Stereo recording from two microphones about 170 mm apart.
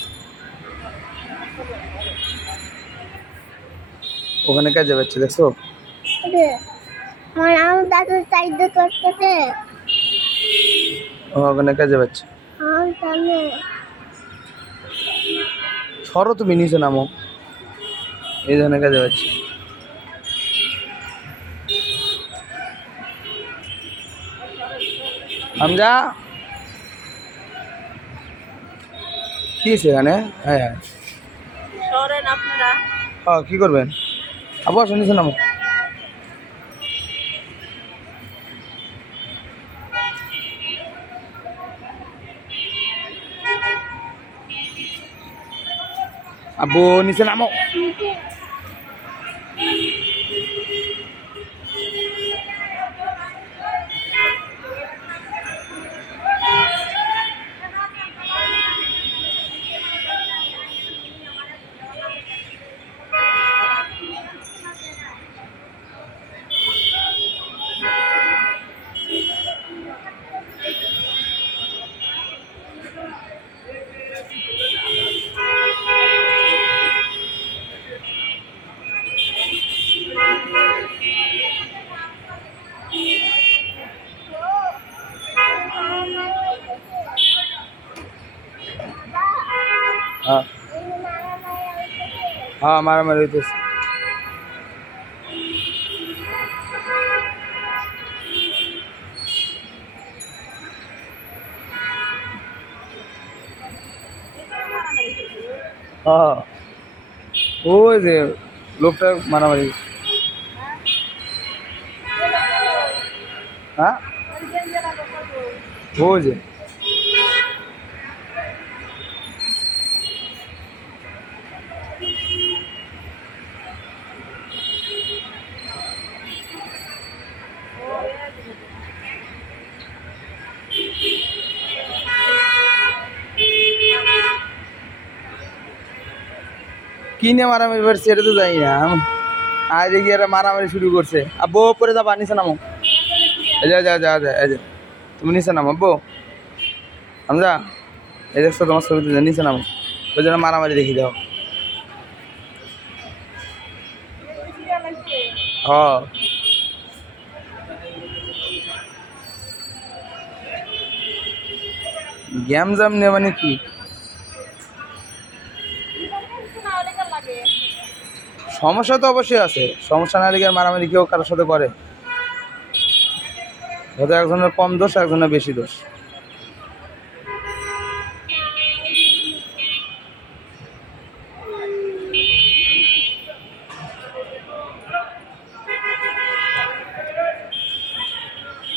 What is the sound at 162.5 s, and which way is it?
A man's voice, 10° left (ahead or behind).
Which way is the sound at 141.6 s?
5° left (ahead or behind).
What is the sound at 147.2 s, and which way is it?
A man's voice, 5° left (ahead or behind).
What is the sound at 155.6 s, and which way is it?
Speech, 5° left (ahead or behind).